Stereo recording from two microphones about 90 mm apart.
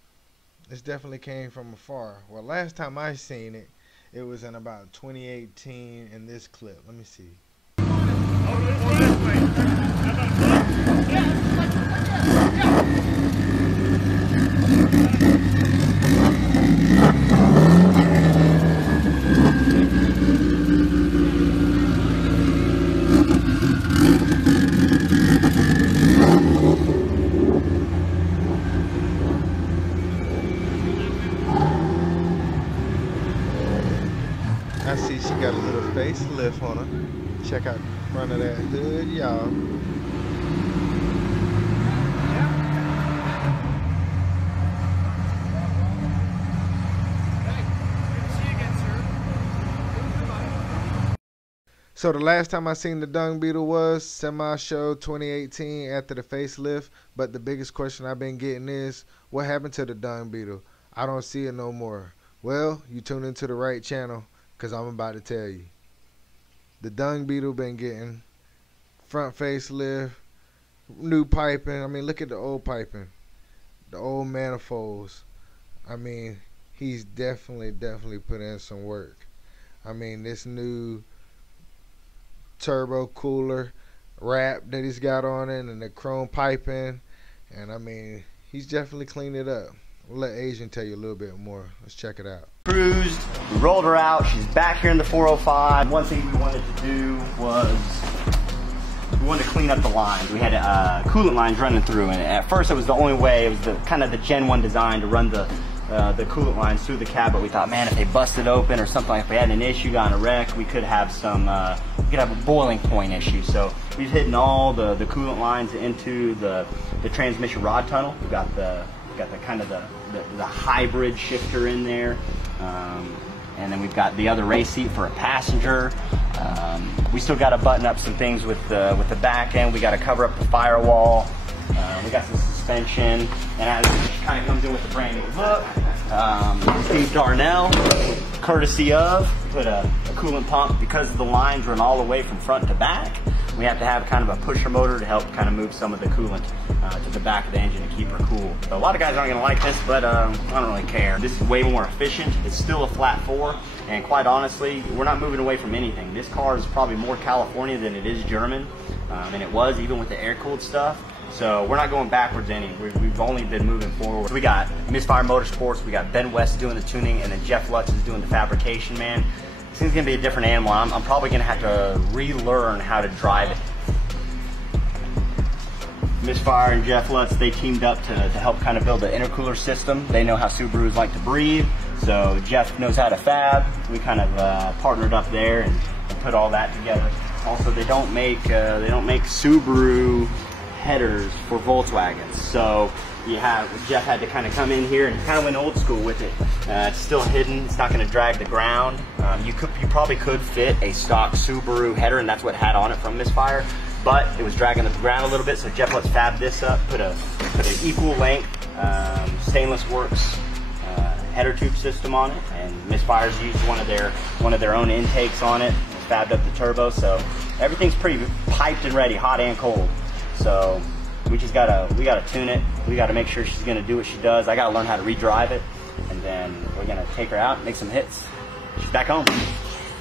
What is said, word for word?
This definitely came from afar. Well, last time I seen it, it was in about twenty eighteen in this clip. Let me see. I see she got a little facelift on her. Check out the front of that hood, y'all. So the last time I seen the Dung Beetle was Semi Show twenty eighteen after the facelift. But the biggest question I've been getting is, what happened to the Dung Beetle? I don't see it no more. Well, you tune into the right channel, because I'm about to tell you. The Dung Beetle been getting front facelift, new piping. I mean, look at the old piping, the old manifolds. I mean, he's definitely, definitely put in some work. I mean, this new turbo cooler wrap that he's got on it, and the chrome piping, and I mean, he's definitely cleaned it up. We'll let Asian tell you a little bit more. Let's check it out. Cruised, we rolled her out. She's back here in the four oh five. One thing we wanted to do was we wanted to clean up the lines. We had uh, coolant lines running through, and at first it was the only way. It was the kind of the Gen one design to run the uh, the coolant lines through the cab. But we thought, man, if they busted open or something, like if we had an issue, got in a wreck, we could have some. Uh, we could have a boiling point issue. So we've hidden all the the coolant lines into the the transmission rod tunnel. We got the got the kind of the the, the hybrid shifter in there. Um, and then we've got the other race seat for a passenger. Um, we still got to button up some things with the with the back end. We got to cover up the firewall. Uh, we got some suspension, and as it kind of comes in with the brand new look. Um, Steve Darnell, courtesy of, put a, a coolant pump because the lines run all the way from front to back. We have to have kind of a pusher motor to help kind of move some of the coolant uh, to the back of the engine to keep her cool. So a lot of guys aren't going to like this, but uh, I don't really care. This is way more efficient. It's still a flat four, and quite honestly, we're not moving away from anything. This car is probably more California than it is German, um, and it was even with the air-cooled stuff. So we're not going backwards any. We've only been moving forward. So we got Misfire Motorsports, we got Ben West doing the tuning, and then Jeff Lutz is doing the fabrication, man. This thing's gonna be a different animal. I'm, I'm probably gonna have to relearn how to drive it. Misfire and Jeff Lutz, they teamed up to, to help kind of build the intercooler system. They know how Subarus like to breathe. So Jeff knows how to fab. We kind of uh, partnered up there and, and put all that together. Also, they don't make uh, they don't make Subaru headers for Volkswagens, so you have Jeff had to kind of come in here and kind of went old school with it. Uh, it's still hidden, it's not going to drag the ground. Um, you could you probably could fit a stock Subaru header, and that's what it had on it from Misfire, but it was dragging the ground a little bit. So Jeff, let's fab this up, put a put an equal length um, Stainless Works uh, header tube system on it, and Misfire's used one of their one of their own intakes on it. It's fabbed up the turbo, so everything's pretty piped and ready, hot and cold. So we just gotta we gotta tune it. We gotta make sure she's gonna do what she does. I gotta learn how to redrive it, and then we're gonna take her out, make some hits. She's back home.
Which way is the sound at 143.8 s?
20° right (ahead or behind).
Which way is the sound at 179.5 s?
15° right (ahead or behind).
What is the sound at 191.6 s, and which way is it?
Speech, 15° right (ahead or behind).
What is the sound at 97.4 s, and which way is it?
Speech, 30° right (ahead or behind).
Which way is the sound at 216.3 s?
Centre (ahead or behind).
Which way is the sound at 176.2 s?
Centre (ahead or behind).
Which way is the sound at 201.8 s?
5° right (ahead or behind).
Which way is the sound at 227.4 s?
20° right (ahead or behind).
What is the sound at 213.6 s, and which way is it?
Speech, centre (ahead or behind).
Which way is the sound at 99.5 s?
Centre (ahead or behind).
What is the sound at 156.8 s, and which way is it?
Speech, 10° right (ahead or behind).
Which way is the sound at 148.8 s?
20° right (ahead or behind).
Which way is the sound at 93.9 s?
10° left (ahead or behind).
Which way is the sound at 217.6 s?
20° right (ahead or behind).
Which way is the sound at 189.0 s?
5° right (ahead or behind).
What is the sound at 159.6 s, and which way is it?
Speech, 10° right (ahead or behind).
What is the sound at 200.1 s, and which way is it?
Speech, 15° right (ahead or behind).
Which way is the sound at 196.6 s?
Centre (ahead or behind).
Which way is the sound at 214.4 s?
20° right (ahead or behind).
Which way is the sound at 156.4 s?
Centre (ahead or behind).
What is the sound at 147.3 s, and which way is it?
Speech, 15° right (ahead or behind).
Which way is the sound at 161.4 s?
10° right (ahead or behind).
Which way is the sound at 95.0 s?
Centre (ahead or behind).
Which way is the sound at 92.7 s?
15° left (ahead or behind).